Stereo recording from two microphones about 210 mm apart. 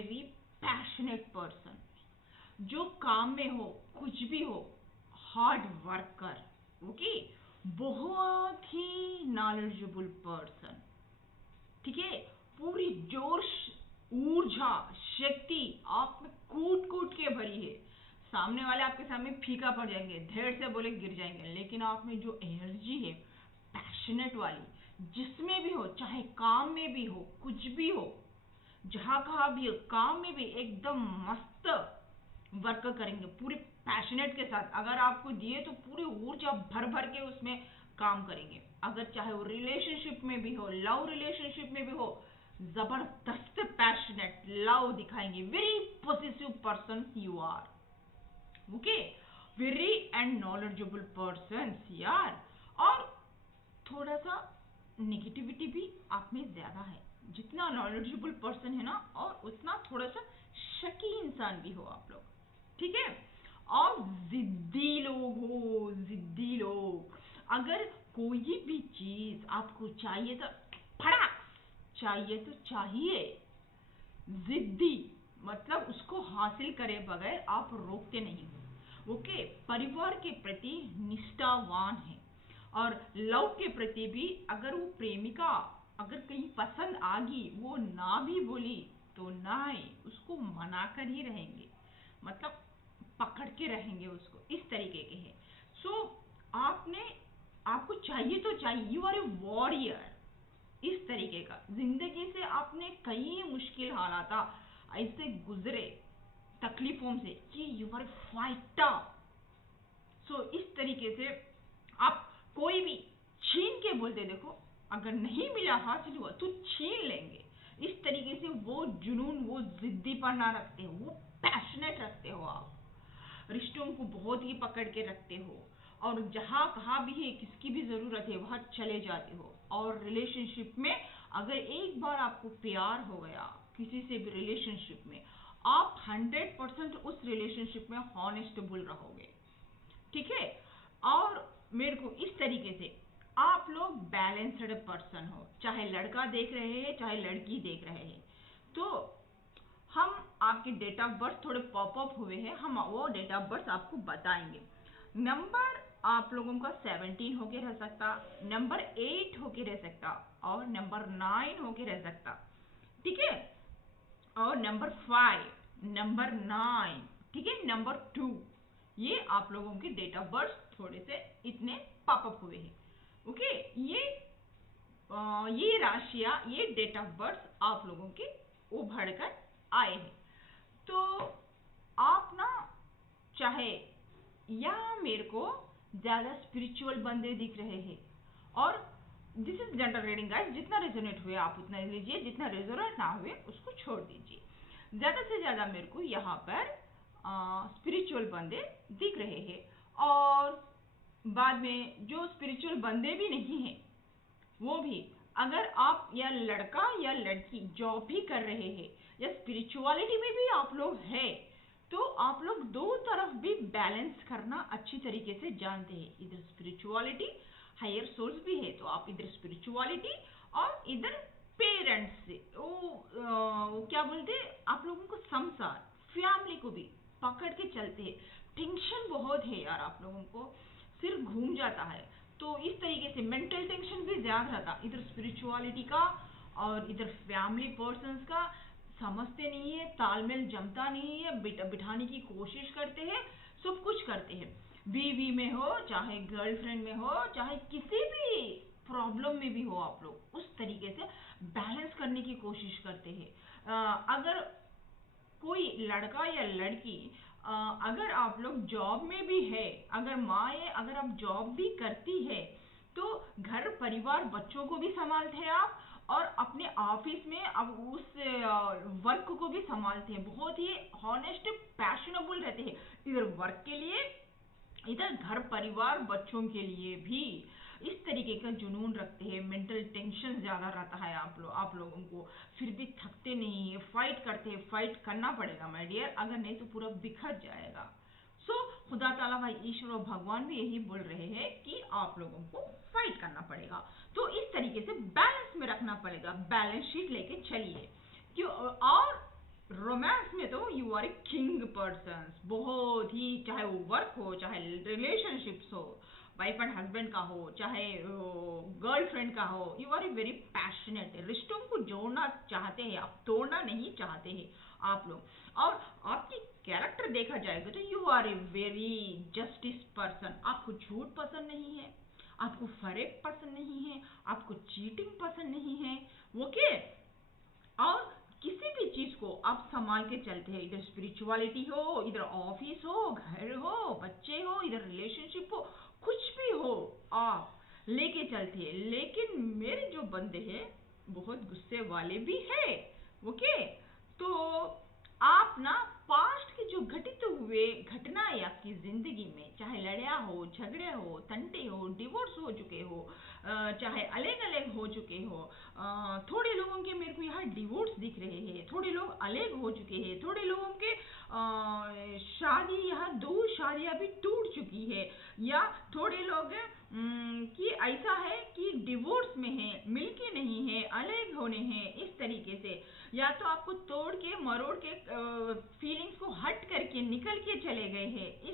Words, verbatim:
Very passionate person, जो काम में हो कुछ भी हो हार्ड वर्कर, ओके, बहुत ही नॉलेजेबल पर्सन, ठीक है, पूरी जोश ऊर्जा शक्ति आप में कूट कूट के भरी है। सामने वाले आपके सामने फीका पड़ जाएंगे, धैर्य से बोले गिर जाएंगे, लेकिन आप में जो एनर्जी है पैशनेट वाली, जिसमें भी हो, चाहे काम में भी हो कुछ भी हो, जहाँ कहाँ भी हो, काम में भी एकदम मस्त वर्क करेंगे पूरे पैशनेट के साथ। अगर आपको दिए तो पूरी ऊर्जा भर भर के उसमें काम करेंगे। अगर चाहे वो रिलेशनशिप में भी हो, लव रिलेशनशिप में भी हो, जबरदस्त पैशनेट लव दिखाएंगे। Very positive person you are, okay, very and knowledgeable person यार। और थोड़ा सा नेगेटिविटी भी आप में ज्यादा है। जितना नॉलेजेबल पर्सन है ना, और उतना थोड़ा सा शकी इंसान भी हो आप लोग, ठीक है। और जिद्दी लोग हो, जिद्दी लोग, अगर कोई भी चीज आपको चाहिए तो फटाक चाहिए तो चाहिए। जिद्दी मतलब उसको हासिल करे बगैर आप रोकते नहीं हो, ओके। परिवार के प्रति निष्ठावान है, और लव के प्रति भी अगर वो प्रेमिका अगर कहीं पसंद आ गई, वो ना भी बोली तो ना ही, उसको मना कर ही रहेंगे, मतलब पकड़ के रहेंगे उसको, इस तरीके के हैं। सो so, आपने आपको चाहिए तो चाहिए, यू आर ए वॉरियर, इस तरीके का। जिंदगी से आपने कई मुश्किल हालात ऐसे गुजरे तकलीफों से कि यू आर ए फाइटर। सो इस तरीके से आप कोई भी छीन के बोलते, देखो अगर नहीं मिला, हासिल हुआ तो छीन लेंगे, इस तरीके से वो जुनून, वो जिद्दीपना रखते हो, वो पैशनेट रखते हो आप, रिश्तों को बहुत ही पकड़ के रखते हो, और जहाँ कहाँ भी है, किसकी भी जरूरत है वहाँ चले जाते हो। और रिलेशनशिप में अगर एक बार आपको प्यार हो गया किसी से भी रिलेशनशिप में, आप हंड्रेड परसेंट उस रिलेशनशिप में हॉनेस्टेबल रहोगे, ठीक है। और मेरे को इस तरीके से आप लोग बैलेंस्ड पर्सन हो, चाहे लड़का देख रहे हैं चाहे लड़की देख रहे हैं। तो हम आपके डेट ऑफ बर्थ थोड़े पॉपअप हुए हैं, हम वो डेट ऑफ बर्थ आपको बताएंगे। नंबर आप लोगों का सेवनटीन होके रह सकता, नंबर एट होके रह सकता, और नंबर नाइन होके रह सकता, ठीक है, और नंबर फाइव, नंबर नाइन, ठीक है, नंबर टू, ये आप लोगों के डेट ऑफ बर्थ थोड़े से इतने पॉपअप हुए हैं, ओके। ये आ, ये राशियां, ये डेट ऑफ बर्थ आप लोगों के उभर कर आए हैं। तो आप ना चाहे या मेरे को ज्यादा स्पिरिचुअल बंदे दिख रहे हैं, और this is general reading guys, जितना रेजोनेट हुए आप उतना लीजिए, जितना रेजोनेट ना हुए उसको छोड़ दीजिए। ज्यादा से ज्यादा मेरे को यहाँ पर स्पिरिचुअल बंदे दिख रहे हैं, और बाद में जो स्पिरिचुअल बंदे भी नहीं हैं वो भी अगर आप या लड़का या लड़की जॉब भी कर रहे हैं या स्पिरिचुअलिटी में भी आप लोग हैं, तो आप लोग दो तरफ भी बैलेंस करना अच्छी तरीके से जानते हैं। इधर स्पिरिचुअलिटी, हायर सोर्स भी है, तो आप इधर स्पिरिचुअलिटी और इधर पेरेंट्स से वो, वो क्या बोलते हैं, आप लोगों को संसार, फैमिली को भी पकड़ के चलते हैं। टेंशन बहुत है यार, आप लोगों को सिर घूम जाता है, तो इस तरीके से मेंटल टेंशन भी ज्यादा रहता, इधर स्पिरिचुअलिटी का और इधर फैमिली पर्सन्स का समझते नहीं है, तालमेल जमता नहीं है, बिठाने की कोशिश करते हैं, सब कुछ करते हैं। बीवी में हो, चाहे गर्लफ्रेंड में हो, चाहे किसी भी प्रॉब्लम में भी हो, आप लोग उस तरीके से बैलेंस करने की कोशिश करते हैं। अगर कोई लड़का या लड़की, अगर आप लोग जॉब में भी है, अगर माँ है, अगर आप जॉब भी करती है, तो घर परिवार बच्चों को भी संभालते हैं आप, और अपने ऑफिस में अब उस वर्क को भी संभालते हैं। बहुत ही हॉनेस्ट, पैशनेबल रहते हैं, इधर वर्क के लिए, इधर घर परिवार बच्चों के लिए भी इस तरीके का जुनून रखते हैं। मेंटल टेंशन ज्यादा रहता है आप लोग आप लोगों को, फिर भी थकते नहीं है, फाइट करते हैं। फाइट करना पड़ेगा माय डियर, अगर नहीं तो पूरा बिखर जाएगा। सो so, खुदा ताला भाई ईश्वर और भगवान भी यही बोल रहे हैं कि आप लोगों को फाइट करना पड़ेगा, तो इस तरीके से बैलेंस में रखना पड़ेगा। बैलेंस शीट लेके चलिए क्यों। और रोमांस में तो you R a king person, बहुत ही, चाहे वो वर्क हो, चाहे रिलेशनशिप्स हो, वाइफ एंड हस्बैंड का हो, चाहे गर्लफ्रेंड का हो, you R a very passionate. रिश्तों को जोड़ना चाहते हैं आप, तोड़ना नहीं चाहते हैं आप लोग। और आपकी कैरेक्टर देखा जाएगा तो you R a very justice person. आपको झूठ पसंद नहीं है, आपको फरेब पसंद नहीं है, आपको चीटिंग पसंद नहीं है, ओके। और किसी भी चीज को आप संभाल के चलते हैं, इधर स्पिरिचुअलिटी हो, इधर ऑफिस हो, घर हो, बच्चे हो, इधर रिलेशनशिप हो, कुछ भी हो आप लेके चलते हैं। लेकिन मेरे जो बंदे हैं बहुत गुस्से वाले भी है, ओके। तो आप ना पास्ट के जो घटित हुए घटनाएं आपकी जिंदगी में, चाहे लड़ाई हो, झगड़े हो, तंटे हो, डिवोर्स हो चुके हो, चाहे अलग अलग हो चुके हो, थोड़े लोगों के मेरे को यहाँ डिवोर्स दिख रहे हैं, थोड़े लोग अलग हो चुके हैं, थोड़े लोगों के शादी, यहाँ दो शादियां भी टूट चुकी है, या थोड़े लोग कि ऐसा है कि डिवोर्स में है, मिलके नहीं है, अलग होने हैं, इस तरीके से। या तो आपको तोड़ के मरोड़ के फीलिंग्स को हट करके निकल के चले गए हैं।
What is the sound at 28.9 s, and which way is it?
Speech, 5° right (ahead or behind).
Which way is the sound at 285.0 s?
5° right (ahead or behind).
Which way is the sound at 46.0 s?
5° right (ahead or behind).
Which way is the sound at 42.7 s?
5° right (ahead or behind).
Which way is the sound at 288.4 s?
5° right (ahead or behind).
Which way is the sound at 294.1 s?
5° right (ahead or behind).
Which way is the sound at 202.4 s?
5° right (ahead or behind).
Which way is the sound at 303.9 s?
5° right (ahead or behind).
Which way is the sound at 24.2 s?
5° right (ahead or behind).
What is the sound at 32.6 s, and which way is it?
A woman's voice, 5° right (ahead or behind).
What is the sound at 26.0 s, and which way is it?
A woman's voice, 5° right (ahead or behind).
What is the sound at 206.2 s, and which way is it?
A woman's voice, 5° right (ahead or behind).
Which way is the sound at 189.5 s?
5° right (ahead or behind).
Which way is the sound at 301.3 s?
5° right (ahead or behind).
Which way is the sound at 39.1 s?
5° right (ahead or behind).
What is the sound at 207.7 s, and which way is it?
A woman's voice, 25° left (ahead or behind).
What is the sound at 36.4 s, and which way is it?
Speech, 5° right (ahead or behind).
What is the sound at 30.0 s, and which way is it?
A woman's voice, 25° left (ahead or behind).